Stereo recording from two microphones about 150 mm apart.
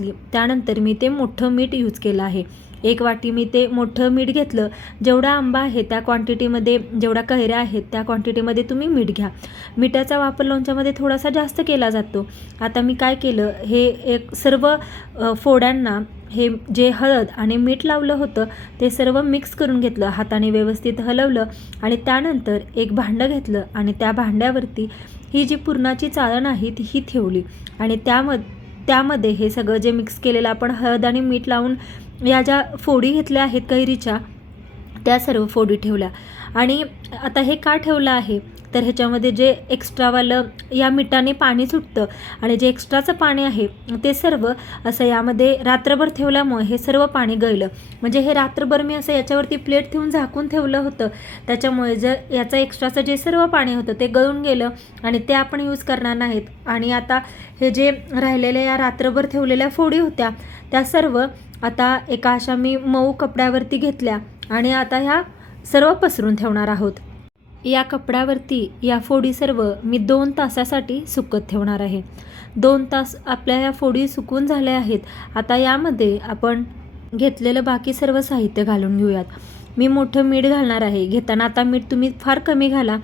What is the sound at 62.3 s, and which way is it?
A woman's voice, 20° left (ahead or behind).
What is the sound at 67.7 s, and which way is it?
A woman's voice, 30° left (ahead or behind).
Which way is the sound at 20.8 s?
15° left (ahead or behind).